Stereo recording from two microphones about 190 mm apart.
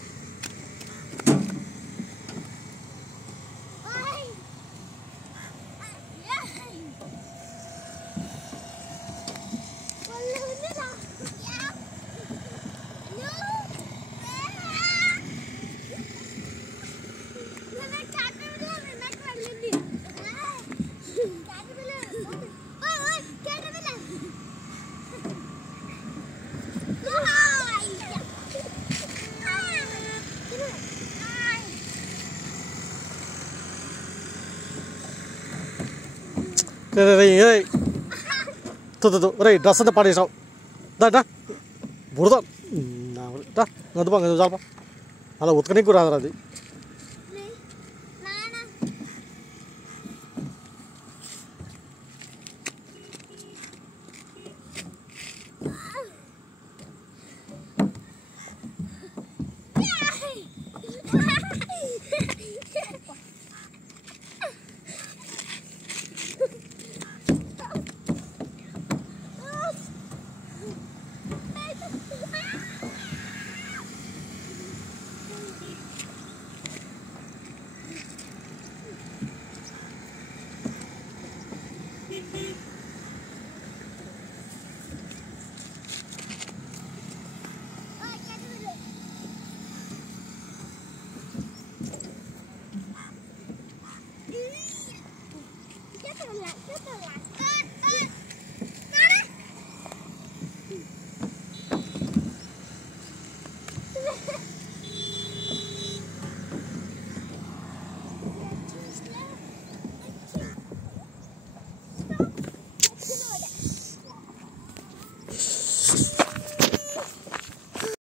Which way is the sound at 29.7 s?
65° left (ahead or behind).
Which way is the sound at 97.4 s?
40° right (ahead or behind).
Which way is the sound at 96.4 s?
10° right (ahead or behind).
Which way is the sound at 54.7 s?
5° left (ahead or behind).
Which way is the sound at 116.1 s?
Centre (ahead or behind).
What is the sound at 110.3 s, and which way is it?
Clip-clop, 20° right (ahead or behind).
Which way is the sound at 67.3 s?
5° left (ahead or behind).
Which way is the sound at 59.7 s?
10° right (ahead or behind).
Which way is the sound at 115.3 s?
5° left (ahead or behind).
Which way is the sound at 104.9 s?
65° left (ahead or behind).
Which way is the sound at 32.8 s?
75° left (ahead or behind).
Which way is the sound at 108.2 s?
35° right (ahead or behind).